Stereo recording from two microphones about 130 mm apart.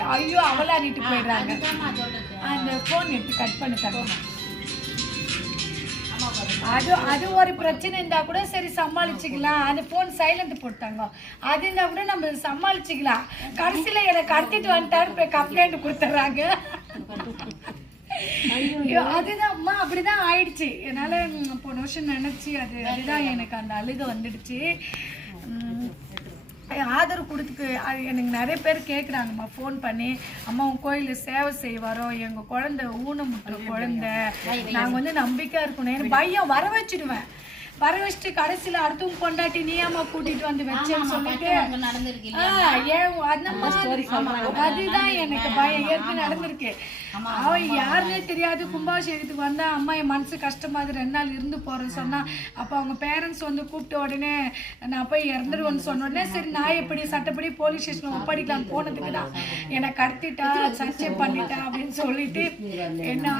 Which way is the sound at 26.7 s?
5° right (ahead or behind).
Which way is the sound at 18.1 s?
15° left (ahead or behind).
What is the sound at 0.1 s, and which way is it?
A woman's voice, centre (ahead or behind).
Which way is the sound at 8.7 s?
5° left (ahead or behind).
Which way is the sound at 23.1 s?
15° left (ahead or behind).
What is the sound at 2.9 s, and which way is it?
A woman's voice, 5° left (ahead or behind).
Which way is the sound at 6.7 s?
5° left (ahead or behind).